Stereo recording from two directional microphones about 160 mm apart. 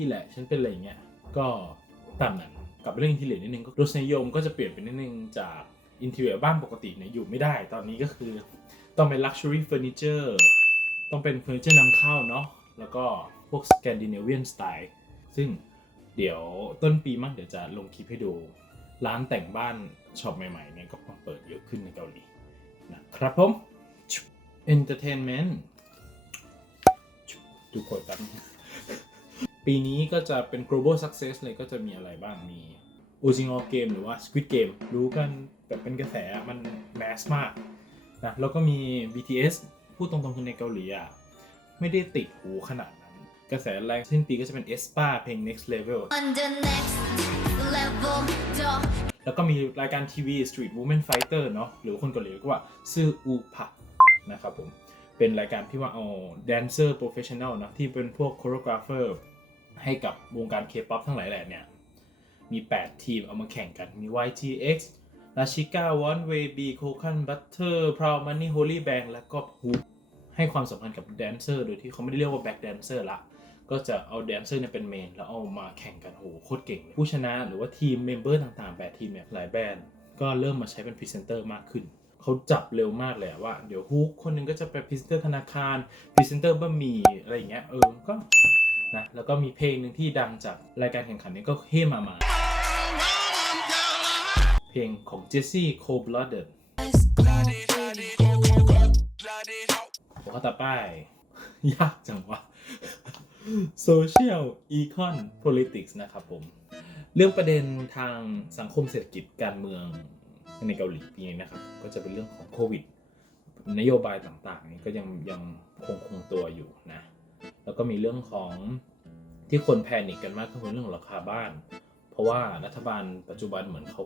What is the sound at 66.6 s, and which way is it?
Speech, 40° left (ahead or behind).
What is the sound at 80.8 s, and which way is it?
Speech, 45° left (ahead or behind).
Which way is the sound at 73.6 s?
35° left (ahead or behind).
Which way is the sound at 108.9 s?
50° left (ahead or behind).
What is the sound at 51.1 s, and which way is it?
Speech, centre (ahead or behind).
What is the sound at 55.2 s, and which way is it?
Speech, 45° left (ahead or behind).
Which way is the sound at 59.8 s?
35° left (ahead or behind).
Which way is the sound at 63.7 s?
45° left (ahead or behind).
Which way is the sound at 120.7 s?
50° left (ahead or behind).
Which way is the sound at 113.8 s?
40° left (ahead or behind).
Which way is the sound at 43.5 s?
50° left (ahead or behind).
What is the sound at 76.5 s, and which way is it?
Speech, 40° left (ahead or behind).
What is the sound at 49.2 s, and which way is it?
Speech, 50° left (ahead or behind).